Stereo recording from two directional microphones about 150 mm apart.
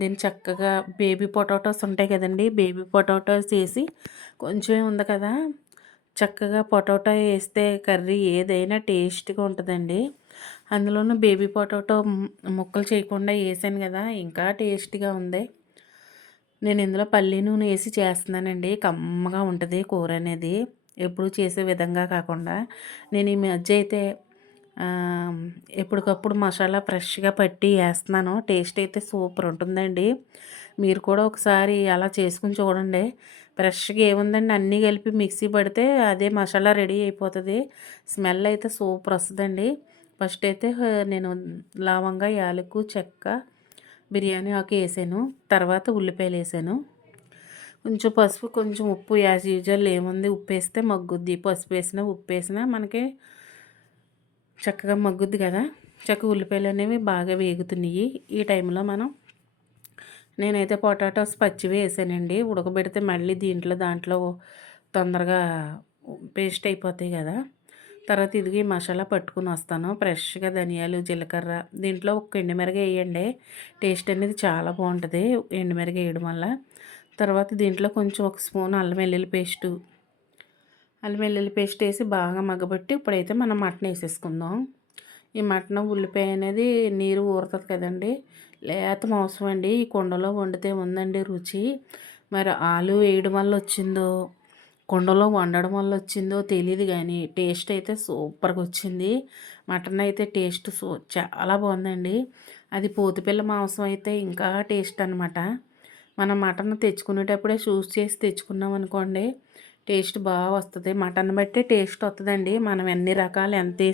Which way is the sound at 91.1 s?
30° left (ahead or behind).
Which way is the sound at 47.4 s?
40° left (ahead or behind).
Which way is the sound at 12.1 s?
25° left (ahead or behind).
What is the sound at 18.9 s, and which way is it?
A woman's voice, 30° left (ahead or behind).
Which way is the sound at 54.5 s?
50° left (ahead or behind).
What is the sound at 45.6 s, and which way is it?
A woman's voice, 40° left (ahead or behind).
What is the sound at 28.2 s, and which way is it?
A woman's voice, 40° left (ahead or behind).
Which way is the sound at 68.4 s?
45° left (ahead or behind).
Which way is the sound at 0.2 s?
25° left (ahead or behind).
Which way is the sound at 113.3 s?
40° left (ahead or behind).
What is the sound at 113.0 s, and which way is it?
Speech, 20° left (ahead or behind).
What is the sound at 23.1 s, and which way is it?
Speech, 35° left (ahead or behind).